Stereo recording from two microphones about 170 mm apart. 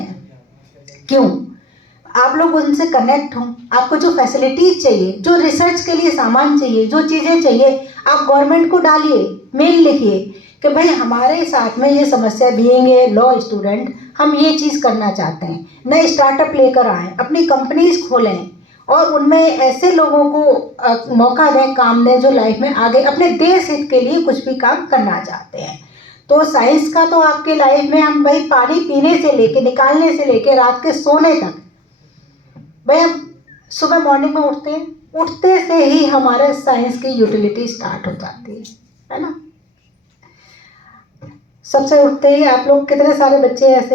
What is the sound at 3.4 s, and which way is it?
Speech, 45° left (ahead or behind).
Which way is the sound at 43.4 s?
45° left (ahead or behind).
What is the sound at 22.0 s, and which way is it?
Speech, 35° left (ahead or behind).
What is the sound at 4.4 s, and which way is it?
A woman's voice, 30° left (ahead or behind).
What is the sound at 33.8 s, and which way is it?
Speech, 35° left (ahead or behind).